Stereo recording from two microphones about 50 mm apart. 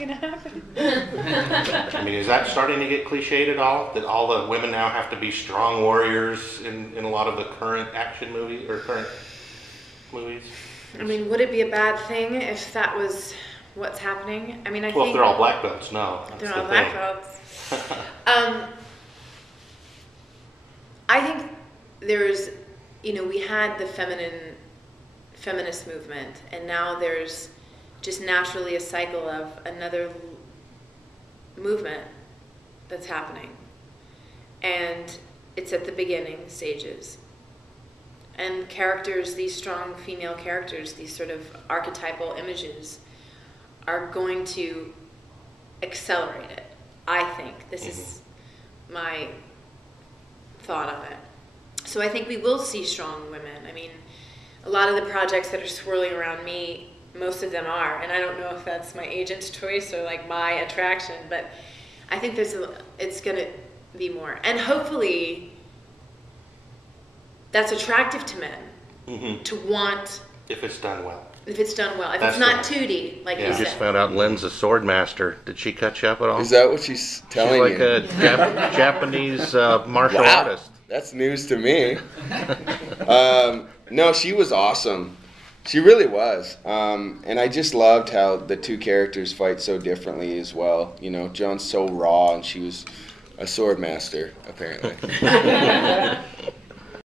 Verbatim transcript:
gonna happen? I mean, is that starting to get cliched at all? That all the women now have to be strong warriors in, in a lot of the current action movie or current movies? I mean, would it be a bad thing if that was what's happening? I mean, I well, think... Well, if they're all black belts, no. That's they're all the black belts. um, I think there's, you know, we had the feminine, feminist movement, and now there's just naturally a cycle of another movement that's happening. And it's at the beginning stages. And characters, these strong female characters, these sort of archetypal images, are going to accelerate it, I think. This mm-hmm. is my thought on it. So I think we will see strong women. I mean, a lot of the projects that are swirling around me, most of them are, and I don't know if that's my agent's choice or like my attraction, but I think there's a, it's gonna be more. And hopefully that's attractive to men, mm-hmm. to want... If it's done well. If it's done well. If that's it's not two D, like yeah. you said. I just found out Lynn's a sword master. Did she cut you up at all? Is that what she's telling you? She's like you? a Jap- Japanese uh, martial wow. artist. That's news to me. um, no, she was awesome. She really was. Um, and I just loved how the two characters fight so differently as well. You know, Joan's so raw and she was a sword master, apparently.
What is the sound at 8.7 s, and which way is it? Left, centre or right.
A woman's voice, centre.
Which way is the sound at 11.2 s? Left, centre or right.
Centre.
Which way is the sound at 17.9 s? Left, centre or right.
Centre.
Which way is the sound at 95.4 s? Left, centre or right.
Centre.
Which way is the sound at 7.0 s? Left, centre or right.
Right.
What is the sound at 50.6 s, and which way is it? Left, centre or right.
A woman's voice, centre.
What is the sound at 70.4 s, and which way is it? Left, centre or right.
Speech, right.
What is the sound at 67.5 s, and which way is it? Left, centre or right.
A woman's voice, centre.